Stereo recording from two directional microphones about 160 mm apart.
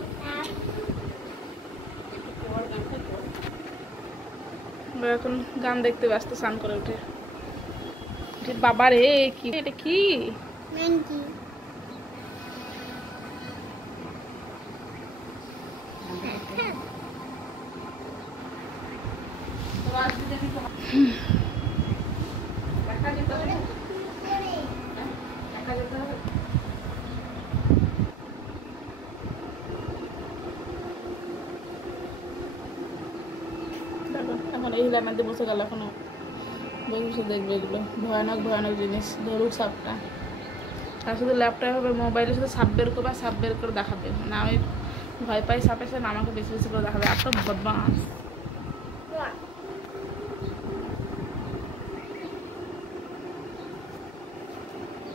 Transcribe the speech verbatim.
এখন গান দেখতে ব্যস্ত স্নান করে উঠে বাবা রে কি এটা কি এখন এই রান্নাতে বসে গেল এখনো বসে বসে দেখবে এগুলো ভয়ানক ভয়ানক জিনিস ধরুক সাপটা আর শুধু ল্যাপটপ হবে মোবাইলে শুধু সাপ বের করবে সাপ বের করে দেখাবে মানে আমি ভয় পাই সাপের সাথে আমাকে বেশি বেশি করে দেখাবে এত বদমাস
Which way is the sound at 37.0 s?
30° left (ahead or behind).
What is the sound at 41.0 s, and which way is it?
A woman's voice, 5° left (ahead or behind).